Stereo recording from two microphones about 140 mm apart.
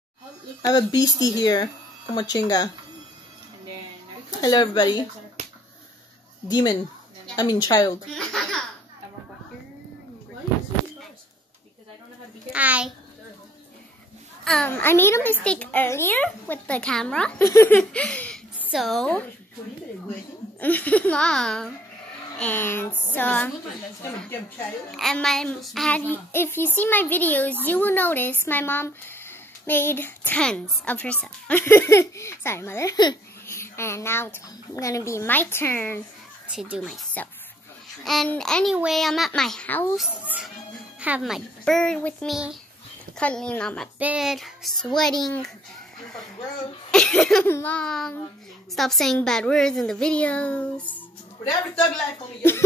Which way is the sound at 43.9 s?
10° right (ahead or behind).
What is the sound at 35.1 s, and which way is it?
Speech, 15° left (ahead or behind).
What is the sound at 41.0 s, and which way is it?
A child's voice, 10° right (ahead or behind).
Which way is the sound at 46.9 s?
10° left (ahead or behind).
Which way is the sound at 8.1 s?
5° left (ahead or behind).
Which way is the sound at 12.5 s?
10° right (ahead or behind).